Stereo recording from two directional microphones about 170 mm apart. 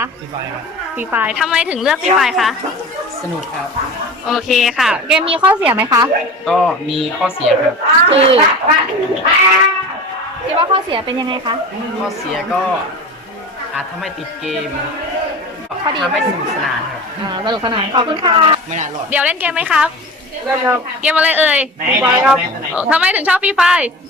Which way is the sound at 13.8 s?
Centre (ahead or behind).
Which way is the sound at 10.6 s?
30° right (ahead or behind).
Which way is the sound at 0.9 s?
10° right (ahead or behind).